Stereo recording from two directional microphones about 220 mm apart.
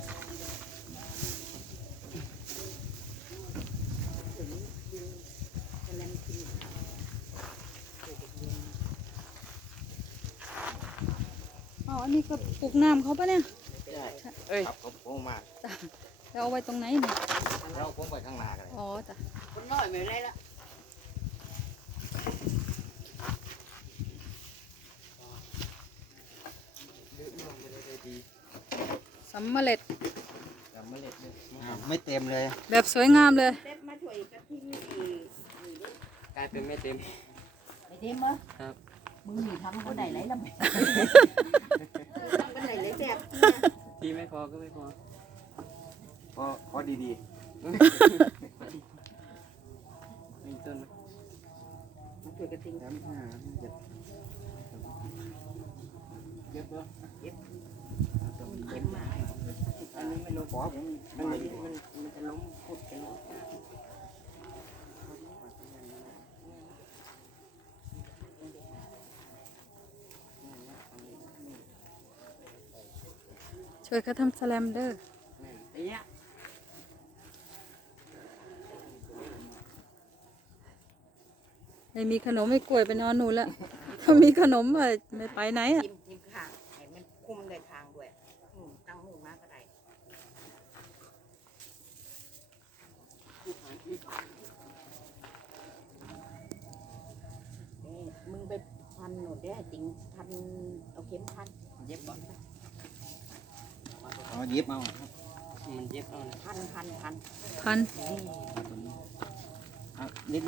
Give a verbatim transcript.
อ๋ออันนี้ก็ปลูกน้ำเขาปะเนี่ยใช่เอ้ยเขาปลูกมาจะเอาไว้ตรงไหนเนี่ยเราปลูกไว้ข้างหน้ากันอ๋อจ้ะคนน้อยไม่ได้ละสำเร็จไม่เต็มเลยแบบสวยงามเลยกลายเป็นไม่เต็มไม่เต็มเหรอครับมึงหนีทำเขาได้ไรลำบากทำกันไหนเลยแบบทีไม่พอก็ไม่พอพอพอดีๆมีต้นมันเกิดกระติงน้ำหาเย็บเย็บเหรอเย็บเย็บมาอันนี้ไม่ลงปอมันมันมันมันจะล้มพุดไปหมดช่วยเขาทำสแลมเดอร์ไม่มีขนมไม่กล้วยไปนอนหนูแล้วถ้ามีขนมไม่ไปไหนอ่ะทิมขางไอ้มันคุมเลยทางด้วยตั้งหมูมากก็ได้มึงไปพันหนูได้จริงพันเอาเข็มพันเย็บก่อนเอาเย็บเอาครับมันเย็บเอาพันพันพันพันนิด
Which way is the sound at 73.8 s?
5° right (ahead or behind).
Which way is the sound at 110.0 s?
20° left (ahead or behind).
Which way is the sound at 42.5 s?
15° left (ahead or behind).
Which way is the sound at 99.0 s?
5° right (ahead or behind).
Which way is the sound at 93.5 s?
20° left (ahead or behind).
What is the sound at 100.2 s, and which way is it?
Speech, 5° right (ahead or behind).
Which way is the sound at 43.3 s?
5° right (ahead or behind).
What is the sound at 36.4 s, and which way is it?
Speech, 40° left (ahead or behind).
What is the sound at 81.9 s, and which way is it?
Speech, 5° right (ahead or behind).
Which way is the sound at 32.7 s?
Centre (ahead or behind).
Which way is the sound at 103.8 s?
20° left (ahead or behind).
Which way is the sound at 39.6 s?
10° left (ahead or behind).